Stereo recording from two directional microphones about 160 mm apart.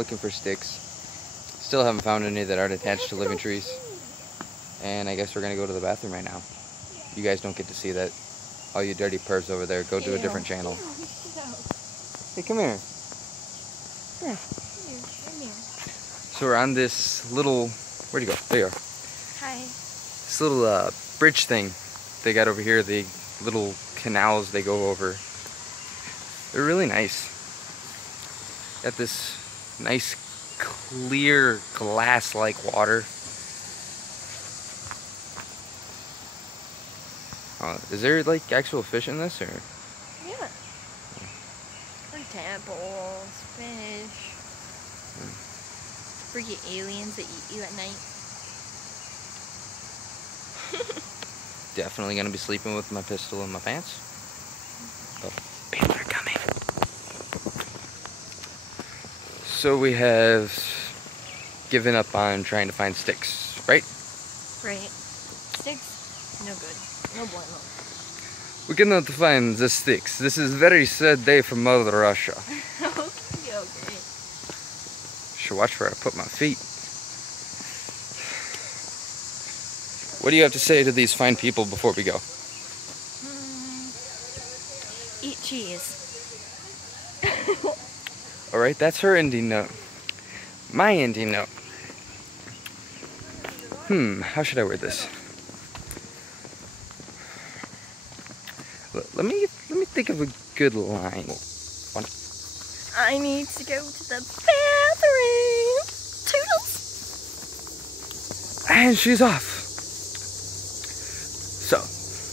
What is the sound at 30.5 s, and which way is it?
Cricket, 10° left (ahead or behind).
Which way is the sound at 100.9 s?
10° left (ahead or behind).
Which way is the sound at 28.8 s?
10° left (ahead or behind).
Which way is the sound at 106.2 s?
20° right (ahead or behind).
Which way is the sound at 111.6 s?
Centre (ahead or behind).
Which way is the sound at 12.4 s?
10° right (ahead or behind).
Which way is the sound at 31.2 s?
5° left (ahead or behind).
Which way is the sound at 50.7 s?
25° right (ahead or behind).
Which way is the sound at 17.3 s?
15° right (ahead or behind).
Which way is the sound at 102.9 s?
5° right (ahead or behind).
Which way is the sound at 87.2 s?
40° left (ahead or behind).